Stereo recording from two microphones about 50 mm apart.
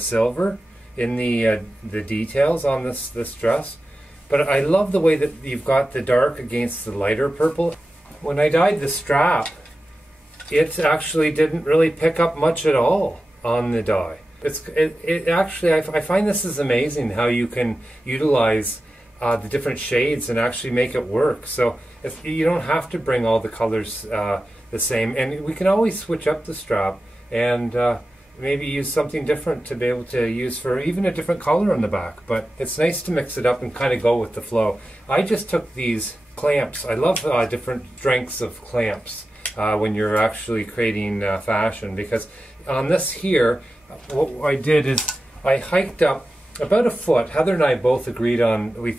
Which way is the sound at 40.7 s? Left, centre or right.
Centre.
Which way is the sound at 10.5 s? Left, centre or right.
Left.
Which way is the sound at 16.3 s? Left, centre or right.
Left.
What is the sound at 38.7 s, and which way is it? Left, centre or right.
Speech, centre.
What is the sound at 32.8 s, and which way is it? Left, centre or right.
Speech, left.